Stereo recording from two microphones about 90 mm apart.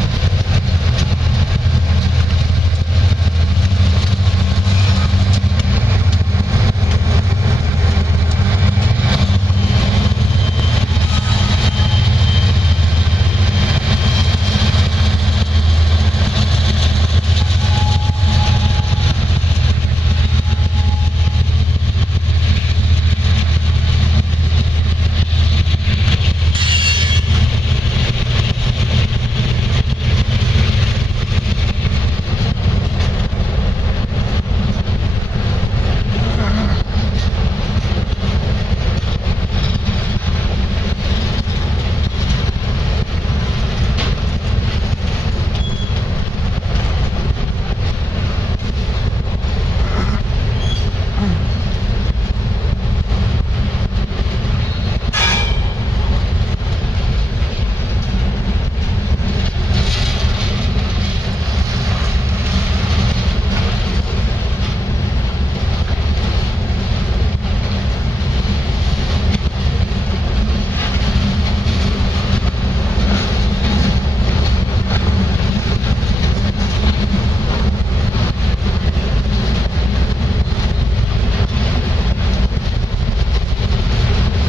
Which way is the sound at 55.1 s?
25° left (ahead or behind).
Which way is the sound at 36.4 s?
25° left (ahead or behind).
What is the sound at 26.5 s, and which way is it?
Vehicle, 65° right (ahead or behind).